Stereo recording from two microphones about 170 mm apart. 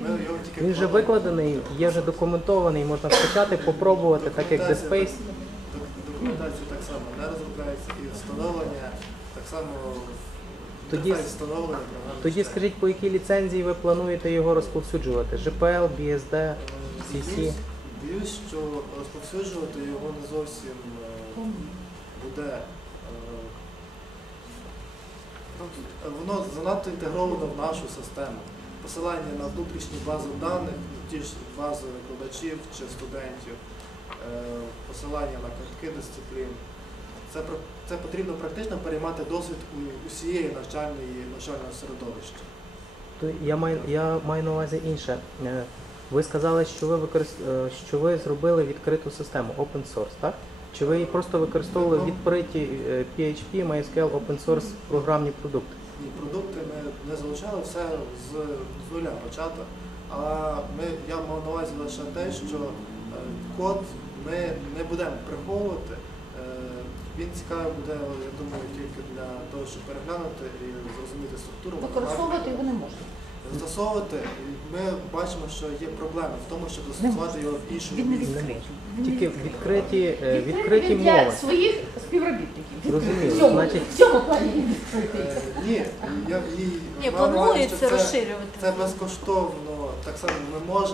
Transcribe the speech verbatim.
Він вже викладений, є вже документований, можна скачати, попробувати, так як DeSpace. Документація так само не розробляється і встановлення так само тоді, встановлення програми. Тоді скажіть, по якій ліцензії ви плануєте його розповсюджувати? джі пі ел, бі ес ді, сі сі? Боюсь, що розповсюджувати його не зовсім буде. Воно занадто інтегровано в нашу систему. Посилання на внутрішні бази даних, ті ж бази викладачів чи студентів, посилання на картки дисциплін. Це, це потрібно практично переймати досвід усієї навчальної, навчального середовища. Я маю, я маю на увазі інше. Ви сказали, що ви, використ... що ви зробили відкриту систему, open source, так? Чи ви просто використовували відкриті пі ейч пі, MySQL, open source програмні продукти? Ні, продукти ми не залучали, все з, з нуля почати. А ми, я мав на увазі лише те, що код ми не будемо приховувати. Він цікавий буде, я думаю, тільки для того, щоб переглянути і зрозуміти структуру. Використовувати його не можна. Застосовувати, ми бачимо, що є проблеми в тому, щоб застосувати його в іншому місці. Тільки відкриті, відкриті мови. Для своїх співробітників. Розуміло. Значить... В цьому плані відкритий. Ні, я, і, Ні, планується розширювати. Це безкоштовно, так само ми можемо.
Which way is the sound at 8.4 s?
Centre (ahead or behind).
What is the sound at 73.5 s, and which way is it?
A woman's voice, centre (ahead or behind).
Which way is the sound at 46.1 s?
20° right (ahead or behind).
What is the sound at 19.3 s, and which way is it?
Speech, centre (ahead or behind).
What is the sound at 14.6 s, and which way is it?
Speech, centre (ahead or behind).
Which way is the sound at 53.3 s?
10° right (ahead or behind).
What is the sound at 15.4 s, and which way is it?
Speech, 15° right (ahead or behind).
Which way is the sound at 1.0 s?
5° right (ahead or behind).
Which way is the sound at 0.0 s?
Centre (ahead or behind).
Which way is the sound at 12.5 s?
15° right (ahead or behind).